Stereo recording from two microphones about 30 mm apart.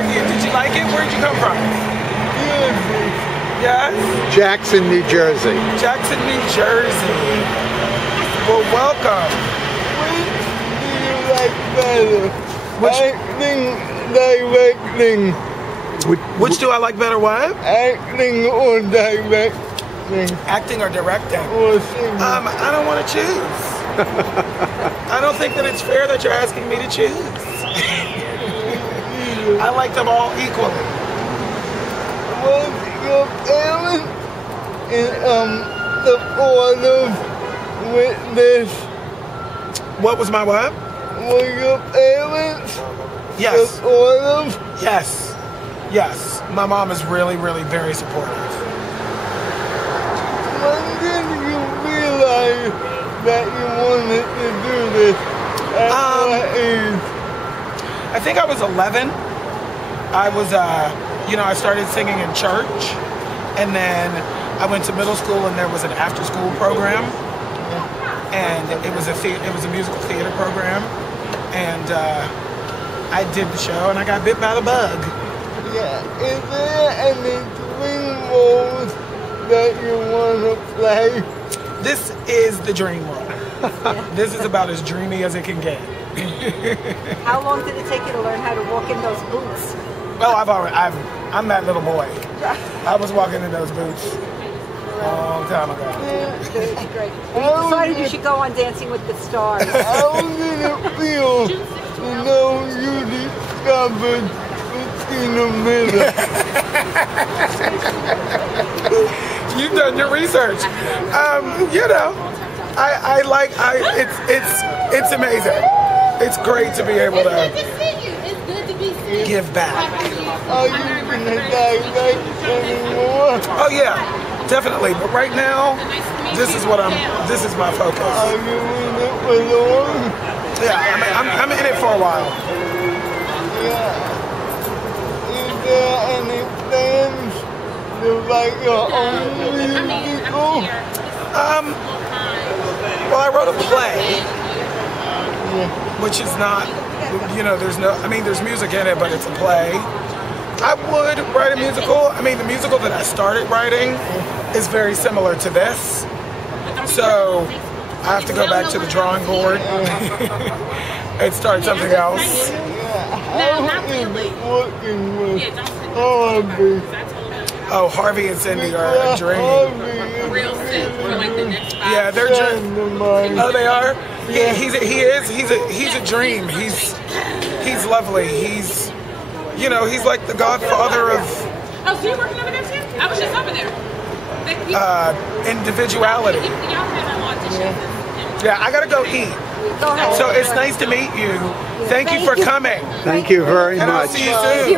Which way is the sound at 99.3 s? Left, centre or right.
Right.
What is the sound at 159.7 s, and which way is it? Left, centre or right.
Speech, centre.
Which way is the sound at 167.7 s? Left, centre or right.
Centre.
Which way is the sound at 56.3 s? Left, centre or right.
Centre.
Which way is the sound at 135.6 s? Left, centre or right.
Left.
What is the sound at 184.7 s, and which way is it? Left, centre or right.
Speech, centre.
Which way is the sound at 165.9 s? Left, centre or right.
Centre.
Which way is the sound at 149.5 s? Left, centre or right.
Centre.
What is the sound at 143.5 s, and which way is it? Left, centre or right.
Speech, centre.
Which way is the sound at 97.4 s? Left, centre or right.
Centre.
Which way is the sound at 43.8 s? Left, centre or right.
Left.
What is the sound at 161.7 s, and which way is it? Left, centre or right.
Speech, centre.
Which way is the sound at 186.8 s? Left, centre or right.
Centre.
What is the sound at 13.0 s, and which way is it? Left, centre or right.
Speech, left.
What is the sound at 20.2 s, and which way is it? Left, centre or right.
Speech, centre.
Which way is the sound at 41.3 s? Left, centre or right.
Left.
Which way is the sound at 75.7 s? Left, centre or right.
Centre.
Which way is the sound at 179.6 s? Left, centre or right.
Centre.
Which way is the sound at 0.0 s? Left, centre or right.
Centre.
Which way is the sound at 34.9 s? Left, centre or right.
Left.